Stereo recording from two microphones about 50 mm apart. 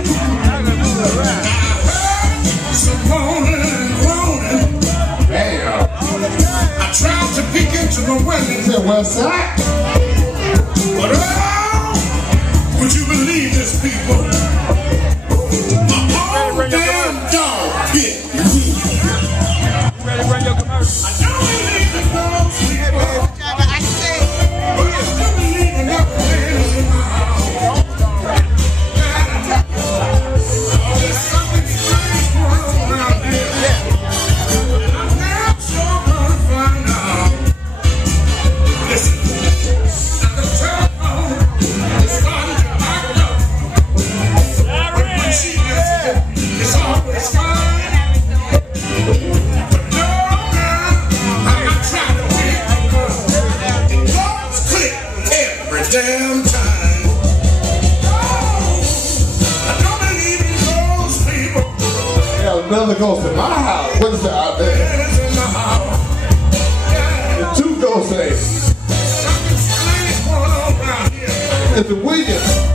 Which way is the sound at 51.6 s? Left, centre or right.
Centre.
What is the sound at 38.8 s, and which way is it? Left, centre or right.
Music, centre.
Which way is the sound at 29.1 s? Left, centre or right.
Centre.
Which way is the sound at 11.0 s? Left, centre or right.
Centre.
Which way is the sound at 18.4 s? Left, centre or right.
Right.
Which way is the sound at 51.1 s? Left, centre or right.
Centre.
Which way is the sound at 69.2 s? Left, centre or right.
Centre.